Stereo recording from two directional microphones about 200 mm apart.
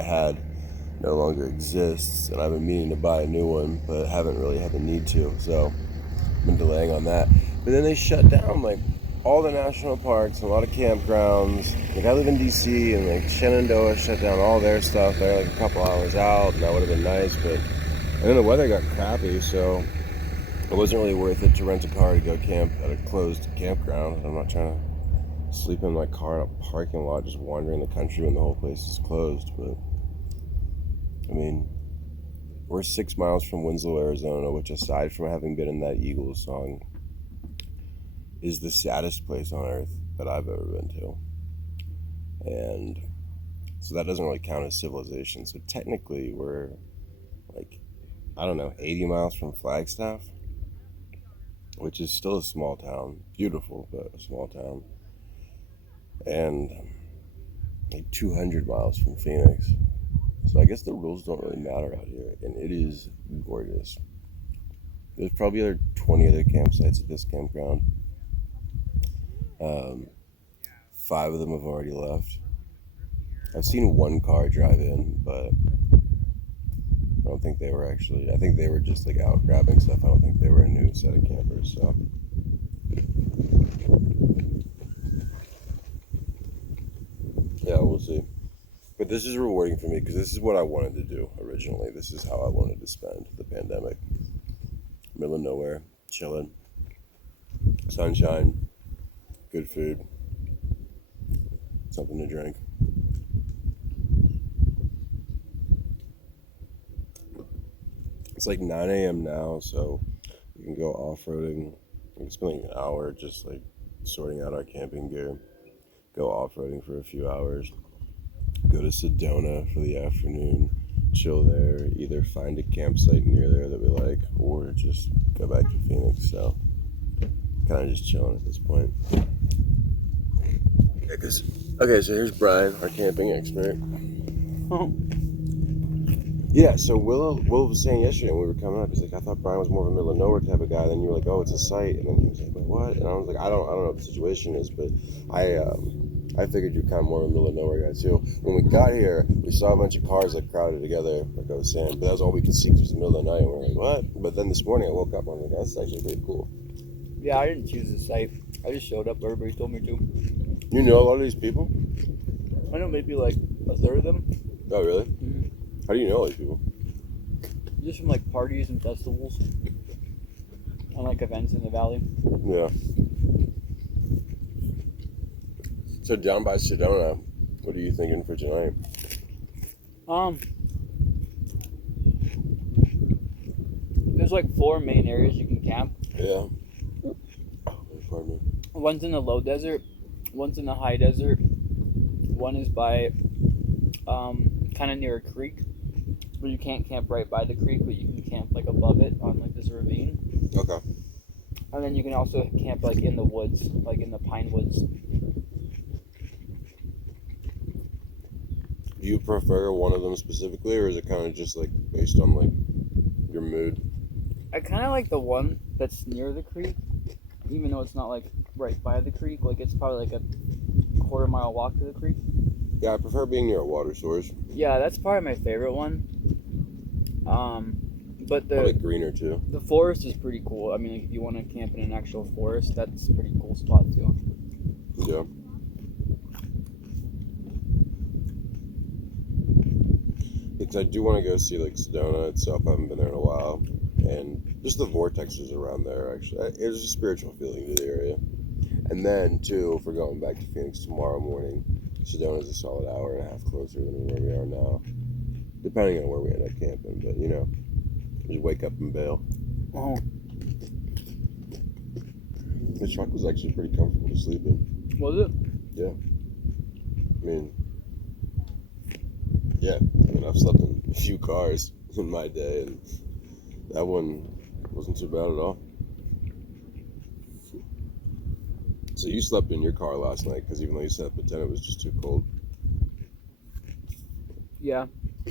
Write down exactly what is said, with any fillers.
I had no longer exists, and I've been meaning to buy a new one, but haven't really had the need to, so I've been delaying on that. But then they shut down like all the national parks and a lot of campgrounds. Like I live in D C, and like Shenandoah shut down all their stuff. They're like a couple hours out, and that would have been nice, but and then the weather got crappy, so it wasn't really worth it to rent a car to go camp at a closed campground. I'm not trying to sleep in my car in a parking lot just wandering the country when the whole place is closed. But I mean, we're six miles from Winslow, Arizona, which aside from having been in that Eagles song, is the saddest place on earth that I've ever been to. And so that doesn't really count as civilization. So technically we're like, I don't know, eighty miles from Flagstaff, which is still a small town. Beautiful, but a small town. And like two hundred miles from Phoenix. So I guess the rules don't really matter out here. And it is gorgeous. There's probably other twenty other campsites at this campground. Um, five of them have already left. I've seen one car drive in, but I don't think they were actually, I think they were just like out grabbing stuff. I don't think they were a new set of campers, so. Yeah, we'll see. But this is rewarding for me because this is what I wanted to do originally. This is how I wanted to spend the pandemic. Middle of nowhere, chilling, sunshine, good food, something to drink. It's like nine a.m. now, so we can go off-roading. We're spending an hour just like sorting out our camping gear, go off-roading for a few hours, go to Sedona for the afternoon, chill there, either find a campsite near there that we like, or just go back to Phoenix. So kind of just chilling at this point. Yeah, cause, okay, so here's Brian, our camping expert. Yeah, so Will, Will was saying yesterday when we were coming up, he's like, I thought Brian was more of a middle of nowhere type of guy. Then you were like, oh, it's a site. And then he was like, wait, what? And I was like, I don't I don't know what the situation is, but I um, I figured you're kind of more of a middle of nowhere guy too. When we got here, we saw a bunch of cars like crowded together, like I was saying, but that was all we could see because it was the middle of the night. And we were like, what? But then this morning I woke up and I was like, that's actually pretty cool. Yeah, I didn't choose the site. I just showed up. Everybody told me to. You know a lot of these people? I know maybe like a third of them. Oh, really? Mm-hmm. How do you know all these people? Just from like parties and festivals and like events in the valley. Yeah. So down by Sedona, what are you thinking for tonight? Um, there's like four main areas you can camp. Yeah. Pardon me. One's in the low desert, one's in the high desert, one is by um, kind of near a creek. But you can't camp right by the creek, but you can camp like above it on like this ravine. Okay. And then you can also camp like in the woods, like in the pine woods. Do you prefer one of them specifically, or is it kind of just like based on like your mood? I kind of like the one that's near the creek, even though it's not like right by the creek. Like it's probably like a quarter mile walk to the creek. Yeah, I prefer being near a water source. Yeah, that's probably my favorite one. Um, but the probably greener too. The forest is pretty cool. I mean, like if you want to camp in an actual forest, that's a pretty cool spot too. Yeah. It's, I do want to go see like Sedona itself. I haven't been there in a while, and just the vortexes around there. Actually, it was a spiritual feeling to the area. And then too, if we're going back to Phoenix tomorrow morning, Sedona is a solid hour and a half closer than where we are now, depending on where we end up camping. But you know, just wake up and bail. Oh. The truck was actually pretty comfortable to sleep in. Was it? Yeah. I mean, yeah. I mean, I've slept in a few cars in my day, and that one wasn't too bad at all. So you slept in your car last night because even though you set up at ten, it was just too cold. Yeah.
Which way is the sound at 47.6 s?
10° right (ahead or behind).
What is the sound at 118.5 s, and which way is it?
Clicking, 10° right (ahead or behind).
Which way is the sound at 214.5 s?
10° left (ahead or behind).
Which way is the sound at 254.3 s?
20° right (ahead or behind).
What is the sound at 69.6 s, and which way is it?
Speech, 15° right (ahead or behind).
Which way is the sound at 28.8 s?
30° right (ahead or behind).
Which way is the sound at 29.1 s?
15° right (ahead or behind).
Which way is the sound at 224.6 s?
10° left (ahead or behind).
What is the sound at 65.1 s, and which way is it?
Speech, 15° right (ahead or behind).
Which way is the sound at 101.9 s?
15° right (ahead or behind).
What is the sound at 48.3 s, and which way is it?
Speech, 10° right (ahead or behind).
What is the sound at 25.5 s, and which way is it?
Speech, 10° right (ahead or behind).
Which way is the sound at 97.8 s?
10° right (ahead or behind).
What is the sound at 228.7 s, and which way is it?
Speech, 20° right (ahead or behind).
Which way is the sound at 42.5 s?
10° right (ahead or behind).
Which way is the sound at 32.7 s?
15° right (ahead or behind).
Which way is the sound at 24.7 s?
45° right (ahead or behind).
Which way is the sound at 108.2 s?
10° right (ahead or behind).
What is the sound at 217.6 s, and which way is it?
Speech, 10° left (ahead or behind).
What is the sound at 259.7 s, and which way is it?
Speech, 10° left (ahead or behind).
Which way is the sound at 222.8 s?
20° right (ahead or behind).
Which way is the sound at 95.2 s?
15° right (ahead or behind).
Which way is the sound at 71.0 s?
15° right (ahead or behind).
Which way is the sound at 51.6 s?
10° right (ahead or behind).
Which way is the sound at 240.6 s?
20° right (ahead or behind).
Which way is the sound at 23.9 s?
10° right (ahead or behind).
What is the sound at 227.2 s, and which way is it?
Speech, 10° left (ahead or behind).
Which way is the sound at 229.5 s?
10° left (ahead or behind).